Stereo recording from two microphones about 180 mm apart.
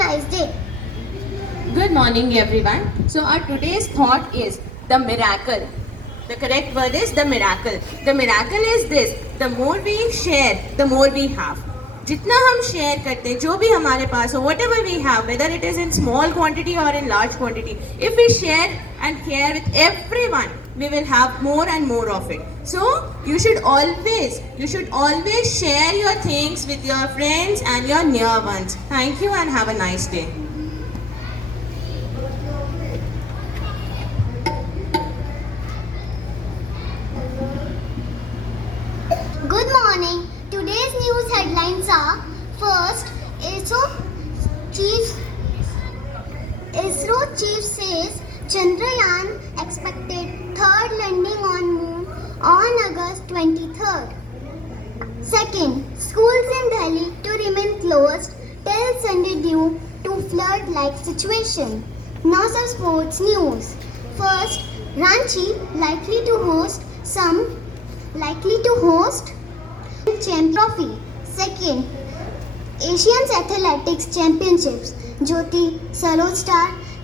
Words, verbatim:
Nice day. Good morning everyone. So our today's thought is the miracle. The correct word is the miracle. The miracle is this: the more we share, the more we have. जितना हम share करते हैं, जो भी हमारे पास हो, whatever we have, whether it is in small quantity or in large quantity, if we share and care with everyone, we will have more and more of it. So you should always, you should always share your things with your friends and your near ones. Thank you and have a nice day. Good morning. Today's news headlines are: first, ISRO chief ISRO chief says Chandrayaan expected third landing on moon on August twenty-third. Second, schools in Delhi to remain closed till Sunday due to flood-like situation. Now some sports news. First, Ranchi likely to host some likely to host Champion Trophy. Second, Asian Athletics Championships. Jyoti Saroj Star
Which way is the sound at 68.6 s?
20° right (ahead or behind).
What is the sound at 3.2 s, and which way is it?
A woman's voice, 25° right (ahead or behind).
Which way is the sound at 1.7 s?
35° right (ahead or behind).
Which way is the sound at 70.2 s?
20° right (ahead or behind).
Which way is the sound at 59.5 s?
20° right (ahead or behind).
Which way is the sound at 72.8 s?
20° right (ahead or behind).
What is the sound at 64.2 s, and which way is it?
A child's voice, 20° right (ahead or behind).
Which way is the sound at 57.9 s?
20° right (ahead or behind).